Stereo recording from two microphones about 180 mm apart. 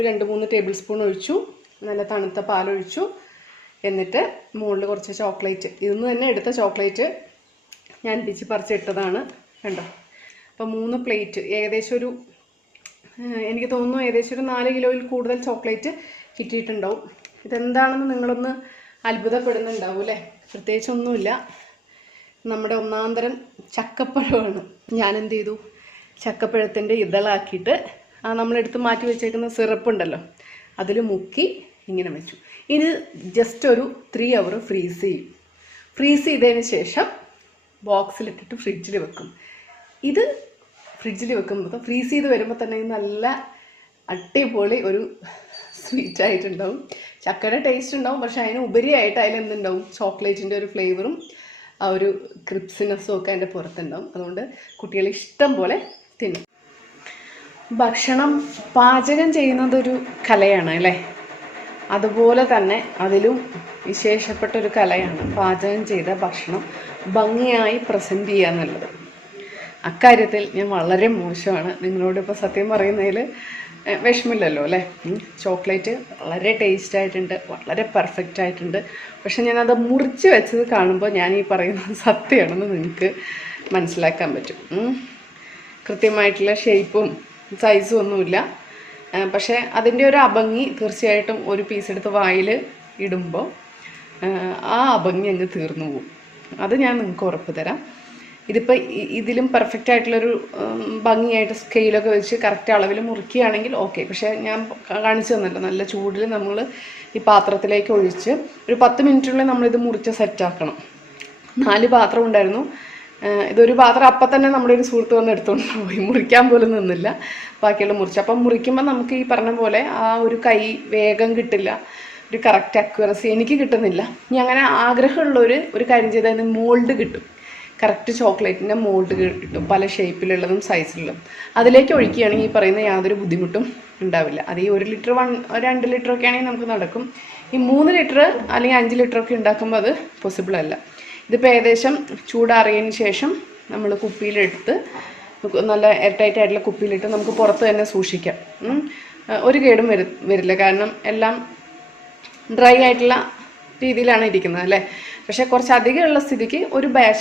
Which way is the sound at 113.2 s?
Centre (ahead or behind).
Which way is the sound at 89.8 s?
Centre (ahead or behind).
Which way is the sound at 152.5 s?
Centre (ahead or behind).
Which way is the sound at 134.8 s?
5° left (ahead or behind).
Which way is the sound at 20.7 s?
35° right (ahead or behind).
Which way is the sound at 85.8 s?
Centre (ahead or behind).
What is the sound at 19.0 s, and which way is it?
A woman's voice, centre (ahead or behind).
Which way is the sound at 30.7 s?
15° left (ahead or behind).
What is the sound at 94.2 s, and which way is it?
A woman's voice, 5° left (ahead or behind).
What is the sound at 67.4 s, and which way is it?
A woman's voice, 5° left (ahead or behind).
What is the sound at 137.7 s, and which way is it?
A woman's voice, 10° left (ahead or behind).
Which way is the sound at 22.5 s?
25° right (ahead or behind).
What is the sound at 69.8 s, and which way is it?
A woman's voice, centre (ahead or behind).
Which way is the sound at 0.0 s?
30° left (ahead or behind).